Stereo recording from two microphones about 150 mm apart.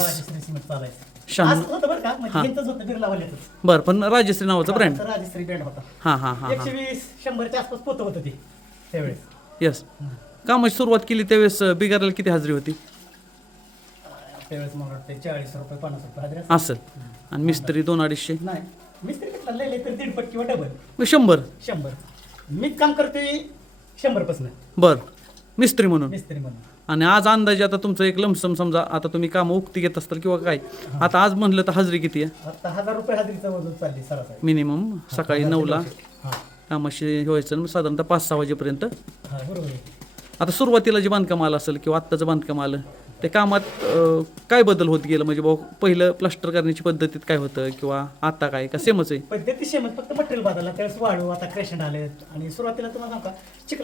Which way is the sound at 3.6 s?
Centre (ahead or behind).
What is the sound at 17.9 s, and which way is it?
A man's voice, centre (ahead or behind).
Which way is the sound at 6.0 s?
Centre (ahead or behind).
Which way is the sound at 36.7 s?
Centre (ahead or behind).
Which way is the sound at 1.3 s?
Centre (ahead or behind).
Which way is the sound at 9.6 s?
Centre (ahead or behind).